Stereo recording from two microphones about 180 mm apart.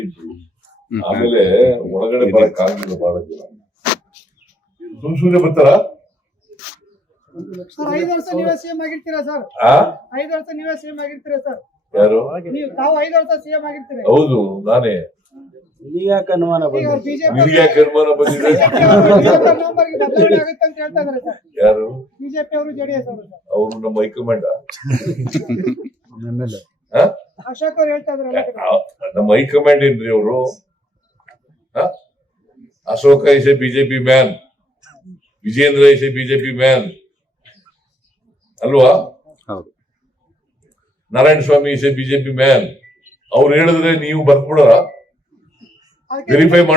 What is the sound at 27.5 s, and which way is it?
A woman's voice, 45° left (ahead or behind).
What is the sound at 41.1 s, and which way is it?
A man's voice, centre (ahead or behind).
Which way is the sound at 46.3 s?
Centre (ahead or behind).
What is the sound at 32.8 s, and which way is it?
A man's voice, centre (ahead or behind).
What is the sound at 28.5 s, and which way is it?
A man's voice, centre (ahead or behind).